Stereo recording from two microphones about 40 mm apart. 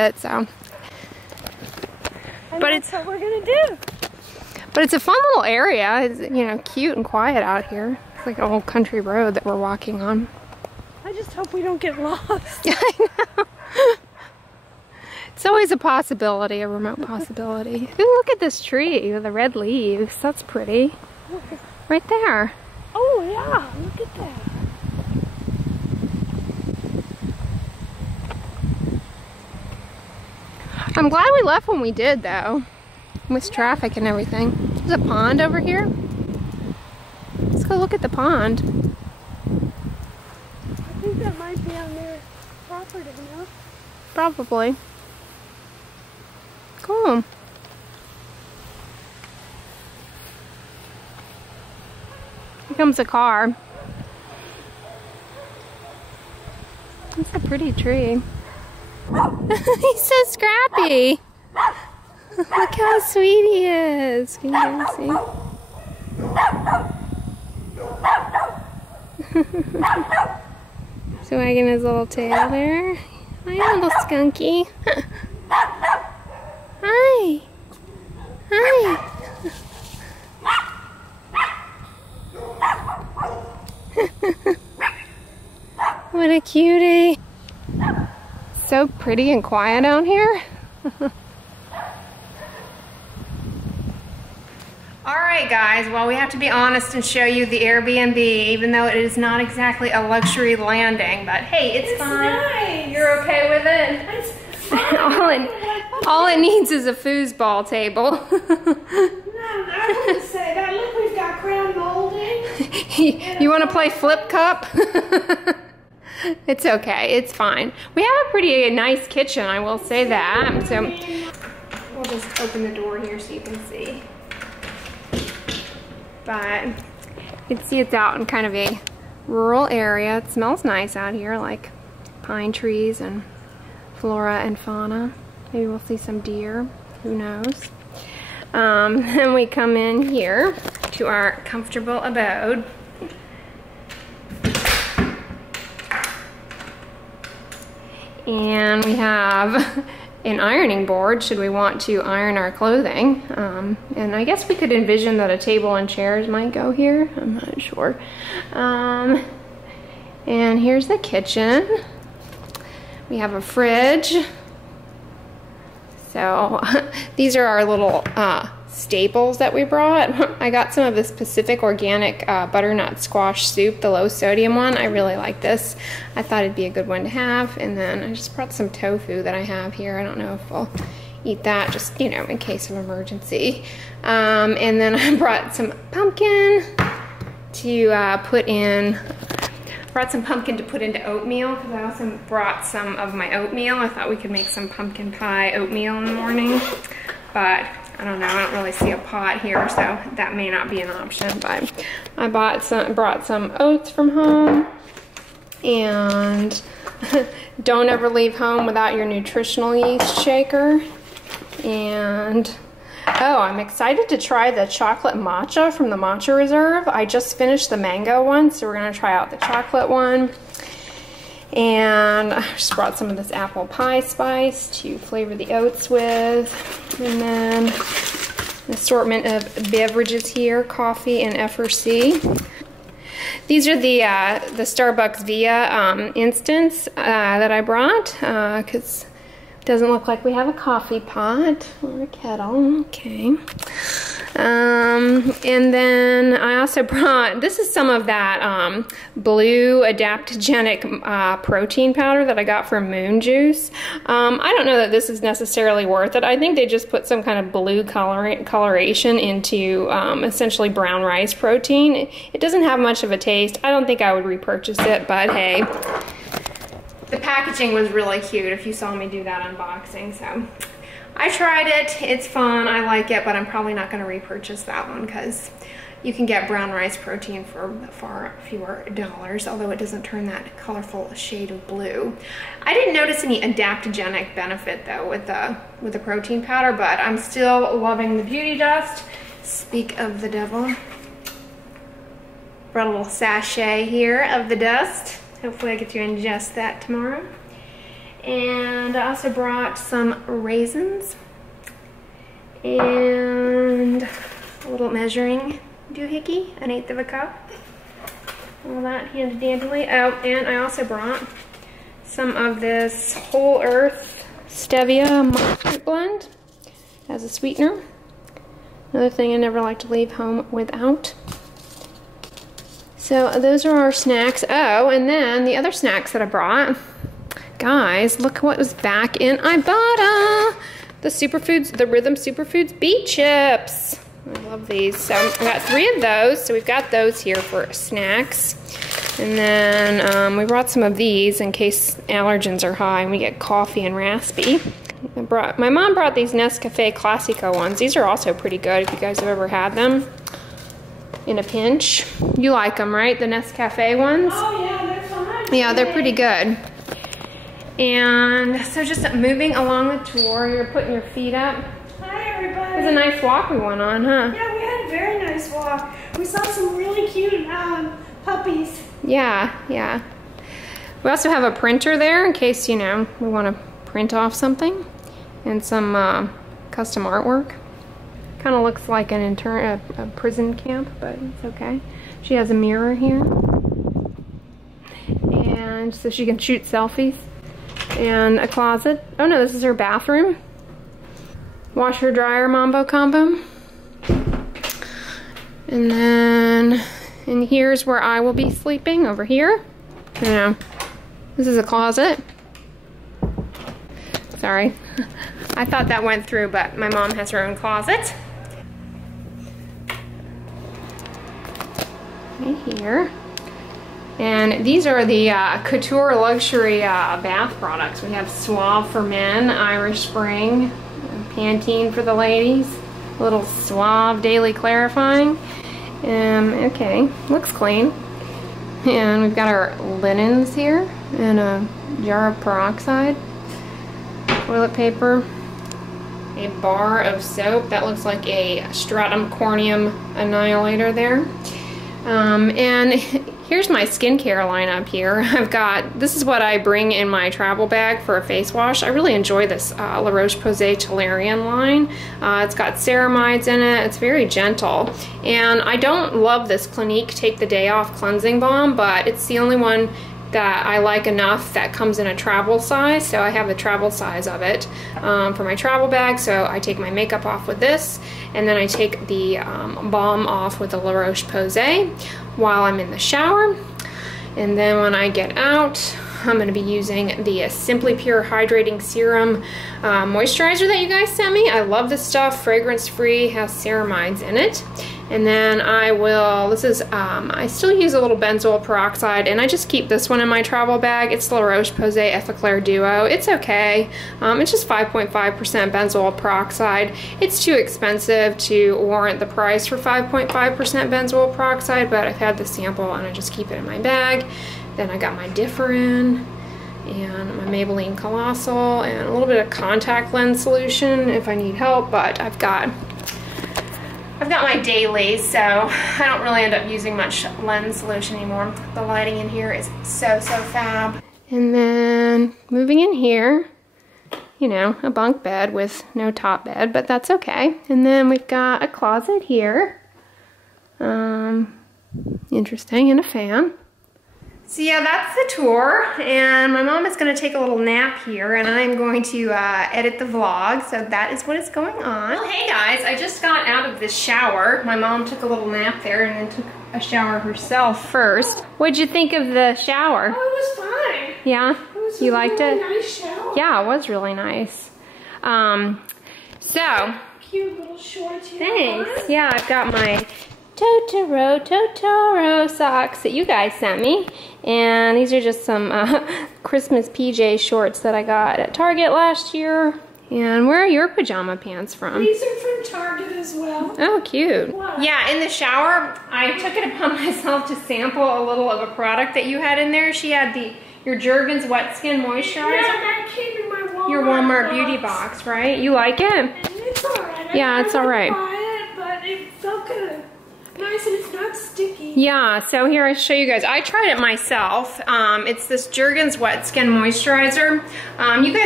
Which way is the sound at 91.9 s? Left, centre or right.
Left.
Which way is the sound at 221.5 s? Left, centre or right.
Centre.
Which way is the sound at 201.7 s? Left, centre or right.
Centre.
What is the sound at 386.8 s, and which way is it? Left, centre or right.
Speech, right.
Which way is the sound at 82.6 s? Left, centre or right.
Centre.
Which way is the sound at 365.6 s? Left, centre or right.
Centre.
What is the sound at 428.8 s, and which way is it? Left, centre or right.
A woman's voice, centre.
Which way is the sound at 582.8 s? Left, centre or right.
Left.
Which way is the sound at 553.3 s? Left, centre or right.
Right.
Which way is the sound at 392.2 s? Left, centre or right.
Right.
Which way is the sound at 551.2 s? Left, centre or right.
Right.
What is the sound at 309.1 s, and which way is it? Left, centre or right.
Speech, left.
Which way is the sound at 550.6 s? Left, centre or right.
Centre.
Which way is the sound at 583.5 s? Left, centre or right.
Centre.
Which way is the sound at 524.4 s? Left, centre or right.
Centre.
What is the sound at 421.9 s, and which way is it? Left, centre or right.
Speech, centre.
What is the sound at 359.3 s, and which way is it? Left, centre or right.
Speech, centre.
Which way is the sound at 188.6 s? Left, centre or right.
Centre.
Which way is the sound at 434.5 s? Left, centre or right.
Centre.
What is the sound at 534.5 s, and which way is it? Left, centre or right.
A woman's voice, centre.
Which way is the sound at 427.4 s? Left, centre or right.
Right.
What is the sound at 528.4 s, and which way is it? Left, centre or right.
Speech, right.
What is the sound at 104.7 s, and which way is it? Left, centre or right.
Speech, right.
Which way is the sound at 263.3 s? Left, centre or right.
Centre.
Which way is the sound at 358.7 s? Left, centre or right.
Centre.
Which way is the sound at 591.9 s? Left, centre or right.
Right.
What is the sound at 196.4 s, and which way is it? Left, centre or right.
Speech, left.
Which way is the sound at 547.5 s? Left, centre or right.
Left.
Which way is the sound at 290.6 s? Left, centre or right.
Centre.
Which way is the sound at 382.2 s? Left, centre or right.
Right.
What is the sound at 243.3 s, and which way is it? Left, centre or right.
Speech, centre.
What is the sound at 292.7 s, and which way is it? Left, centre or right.
A woman's voice, centre.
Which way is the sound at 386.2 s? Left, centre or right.
Right.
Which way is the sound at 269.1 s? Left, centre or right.
Centre.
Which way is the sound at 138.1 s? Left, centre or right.
Right.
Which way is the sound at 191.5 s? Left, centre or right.
Centre.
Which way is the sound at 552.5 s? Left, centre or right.
Centre.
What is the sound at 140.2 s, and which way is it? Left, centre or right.
Speech, right.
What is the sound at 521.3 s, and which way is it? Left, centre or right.
Speech, left.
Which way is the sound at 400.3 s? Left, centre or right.
Centre.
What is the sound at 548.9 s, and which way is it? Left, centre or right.
A woman's voice, right.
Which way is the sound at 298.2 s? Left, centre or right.
Centre.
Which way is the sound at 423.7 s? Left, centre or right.
Centre.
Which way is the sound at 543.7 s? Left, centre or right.
Centre.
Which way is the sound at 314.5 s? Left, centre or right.
Centre.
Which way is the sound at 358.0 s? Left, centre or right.
Left.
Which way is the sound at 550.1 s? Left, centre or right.
Centre.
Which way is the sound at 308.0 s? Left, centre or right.
Centre.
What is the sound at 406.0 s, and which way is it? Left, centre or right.
Speech, centre.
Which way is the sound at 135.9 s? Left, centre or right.
Right.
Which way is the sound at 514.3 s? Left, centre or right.
Centre.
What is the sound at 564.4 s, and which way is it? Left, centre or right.
A woman's voice, centre.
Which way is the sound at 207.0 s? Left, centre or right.
Centre.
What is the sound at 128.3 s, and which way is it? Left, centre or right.
A woman's voice, centre.